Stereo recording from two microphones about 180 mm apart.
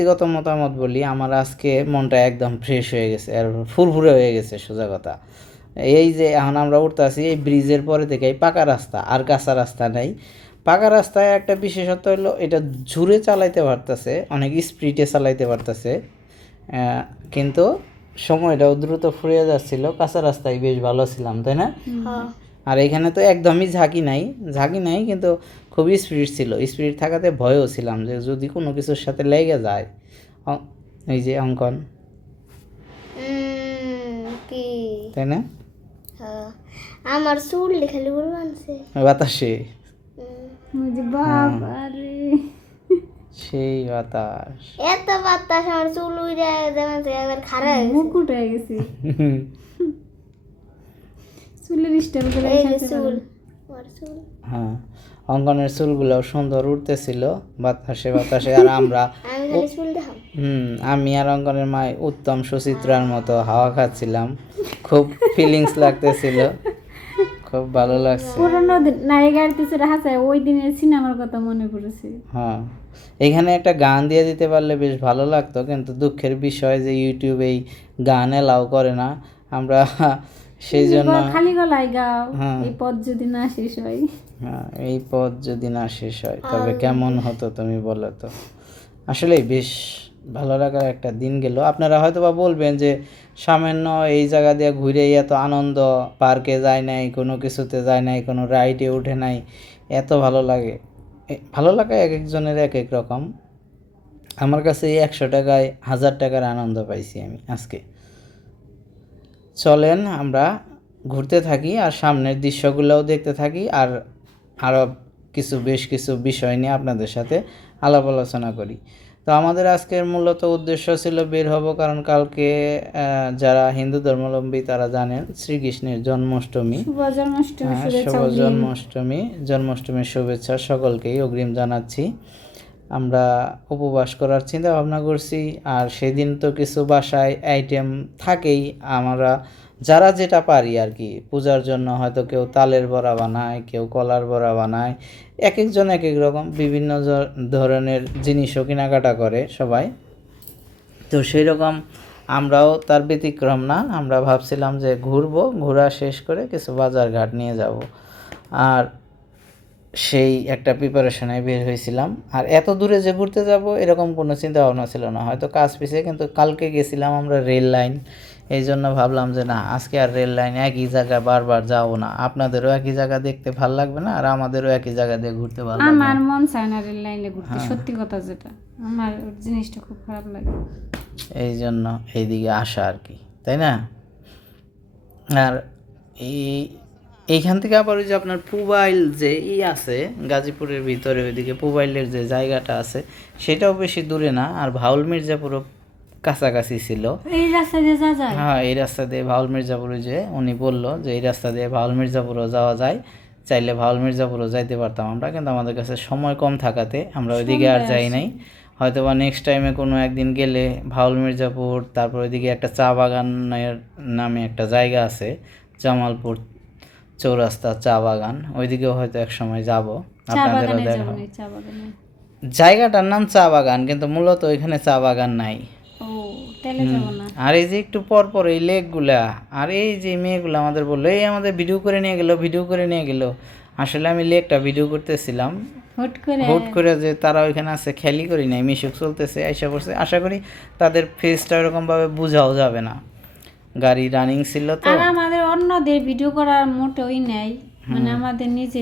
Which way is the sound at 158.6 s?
5° right (ahead or behind).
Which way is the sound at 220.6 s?
5° left (ahead or behind).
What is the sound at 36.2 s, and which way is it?
A woman's voice, 5° left (ahead or behind).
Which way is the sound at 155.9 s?
30° right (ahead or behind).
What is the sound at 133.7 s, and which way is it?
Speech, centre (ahead or behind).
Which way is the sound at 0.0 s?
5° left (ahead or behind).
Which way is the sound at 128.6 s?
Centre (ahead or behind).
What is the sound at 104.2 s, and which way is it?
Speech, centre (ahead or behind).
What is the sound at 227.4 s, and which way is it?
Speech, 10° right (ahead or behind).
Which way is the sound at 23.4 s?
Centre (ahead or behind).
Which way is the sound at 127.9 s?
25° left (ahead or behind).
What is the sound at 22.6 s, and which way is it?
Speech, 5° left (ahead or behind).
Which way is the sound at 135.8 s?
Centre (ahead or behind).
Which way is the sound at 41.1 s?
5° left (ahead or behind).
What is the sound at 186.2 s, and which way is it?
Speech, 30° right (ahead or behind).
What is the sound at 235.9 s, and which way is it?
Speech, centre (ahead or behind).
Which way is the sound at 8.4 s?
5° left (ahead or behind).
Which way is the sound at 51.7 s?
10° left (ahead or behind).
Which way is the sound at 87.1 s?
5° left (ahead or behind).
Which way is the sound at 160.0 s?
Centre (ahead or behind).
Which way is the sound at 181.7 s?
10° right (ahead or behind).